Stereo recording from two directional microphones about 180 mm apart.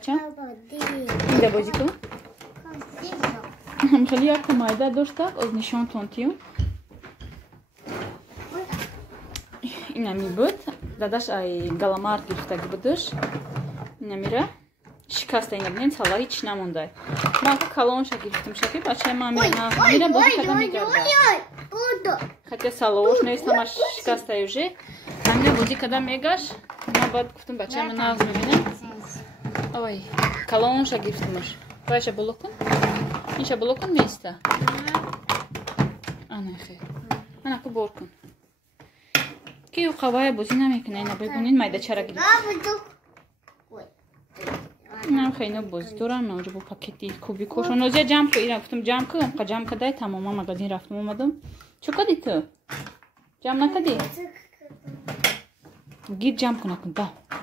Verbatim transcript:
این بازی کن همچنین یک مایده داشتک از نشان تانتیو این همی بود داداش ای گلامارد گرفتگی بودش این همیره شکسته این بینید سالا هیچ نمونده من که کلانشا گرفتم شکل بچه من میره بازی کردم میگرده хотя سالاوش نیستم اش شکسته یوژه من بازی کردم میگش من باید گفتم بچه من نغز میبینم اوی کلانشا گرفتمش باشه بلو کن اینشا بلو کن میسته آنه خیر من اکو بار کن که او قوای بازی نمیکنه اینا بگونین مایده چرا گرفت اینم خیلی بازی دارم موجب پاکتی کوبی کوشون نوزیا جمع که ایران گفتم جمع که امقا جمع کدای تمام مگادین رفتم اومدم چو کدی تو؟ جمع نکدی؟ گیر جمع کن اکن دا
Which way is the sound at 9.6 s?
10° left (ahead or behind).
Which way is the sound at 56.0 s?
Centre (ahead or behind).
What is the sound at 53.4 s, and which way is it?
Speech, 10° right (ahead or behind).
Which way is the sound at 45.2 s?
5° left (ahead or behind).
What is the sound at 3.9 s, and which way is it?
Speech, 5° right (ahead or behind).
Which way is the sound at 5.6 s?
5° right (ahead or behind).